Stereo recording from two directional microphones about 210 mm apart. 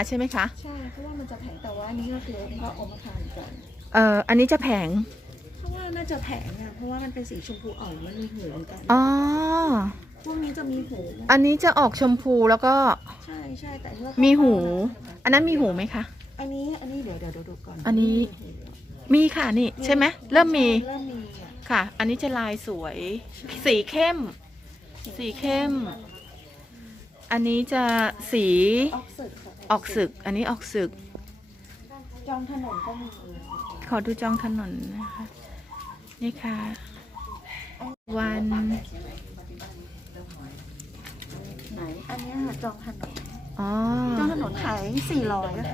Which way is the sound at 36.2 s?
5° right (ahead or behind).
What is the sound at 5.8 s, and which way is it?
Speech, 35° left (ahead or behind).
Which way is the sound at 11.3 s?
15° right (ahead or behind).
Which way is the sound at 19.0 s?
10° right (ahead or behind).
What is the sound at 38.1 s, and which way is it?
Speech, 5° right (ahead or behind).